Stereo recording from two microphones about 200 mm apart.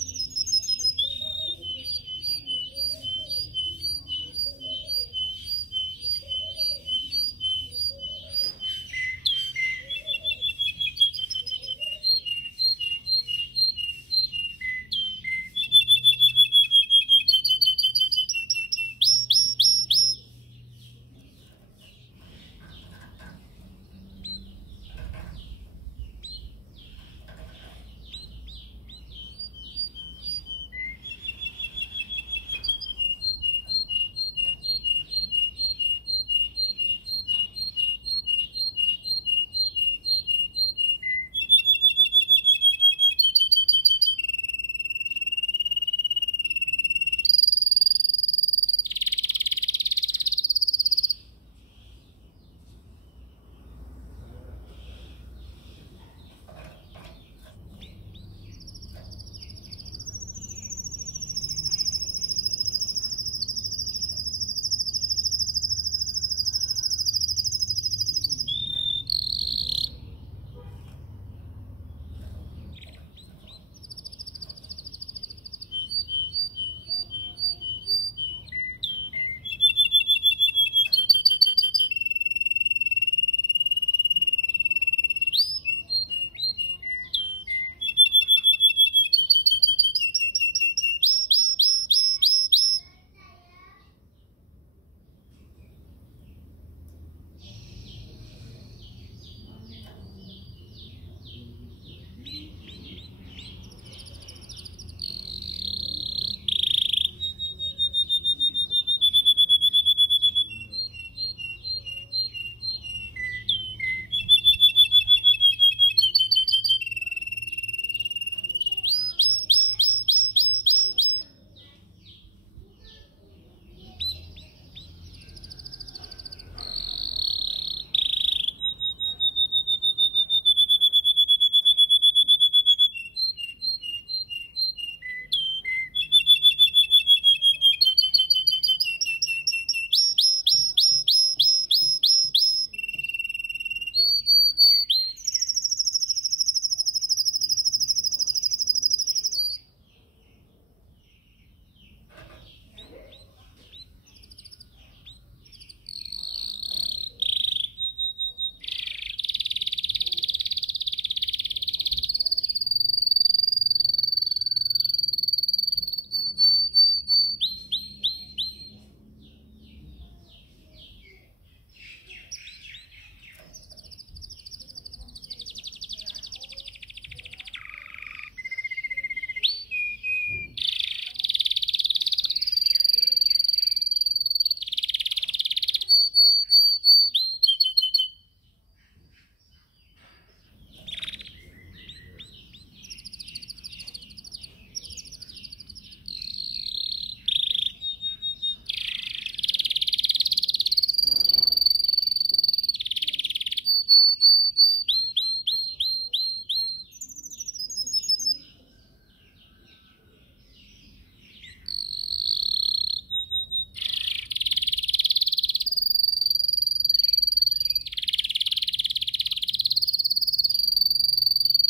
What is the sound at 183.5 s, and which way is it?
Frog, 25° right (ahead or behind).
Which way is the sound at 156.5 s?
5° left (ahead or behind).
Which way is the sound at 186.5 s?
25° right (ahead or behind).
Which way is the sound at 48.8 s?
10° left (ahead or behind).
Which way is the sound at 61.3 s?
20° left (ahead or behind).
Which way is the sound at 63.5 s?
25° left (ahead or behind).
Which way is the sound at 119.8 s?
10° left (ahead or behind).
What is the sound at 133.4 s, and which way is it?
Bird, centre (ahead or behind).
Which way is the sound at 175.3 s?
5° left (ahead or behind).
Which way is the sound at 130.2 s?
Centre (ahead or behind).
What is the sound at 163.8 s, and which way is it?
Frog, centre (ahead or behind).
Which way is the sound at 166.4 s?
Centre (ahead or behind).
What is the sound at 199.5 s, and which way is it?
Cricket, centre (ahead or behind).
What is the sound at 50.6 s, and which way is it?
Cricket, 90° left.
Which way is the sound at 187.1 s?
Centre (ahead or behind).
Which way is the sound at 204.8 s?
Centre (ahead or behind).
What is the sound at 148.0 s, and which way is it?
Cricket, 15° left (ahead or behind).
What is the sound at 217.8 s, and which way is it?
Frog, centre (ahead or behind).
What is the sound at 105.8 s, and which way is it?
Insect, centre (ahead or behind).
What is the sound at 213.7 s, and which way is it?
Frog, 5° left (ahead or behind).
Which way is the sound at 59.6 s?
25° left (ahead or behind).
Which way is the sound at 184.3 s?
Centre (ahead or behind).